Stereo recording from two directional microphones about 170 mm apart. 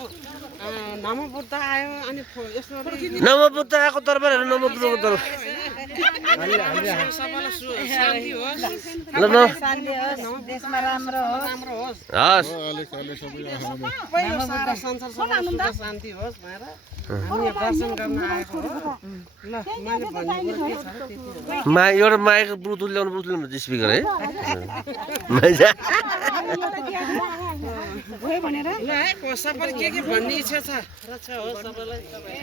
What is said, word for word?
नमोबुद्ध आयो अनि यसमा नमोबुद्ध आएको तर्फबाट नमोबुद्धको तर्फ सबैलाई शान्ति होस् ल न शान्ति होस् देशमा राम्रो होस् राम्रो होस् हस् अलिक अलि सबै पहिलो सारा संसार सबैमा शान्ति होस् भनेर हामी दर्शन गर्न आएको हो ल मैले भनेको के छ त्यति मा एउटा माइक ब्लुटुथ ल्याउनु ब्लुटुथ ल्याउनु स्पिकर है मजा भयो भनेर ल है सबैले के के भन्ने इच्छा छ र छ हो सबैलाई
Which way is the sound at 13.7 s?
20° left (ahead or behind).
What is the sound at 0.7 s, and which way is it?
Speech, 20° left (ahead or behind).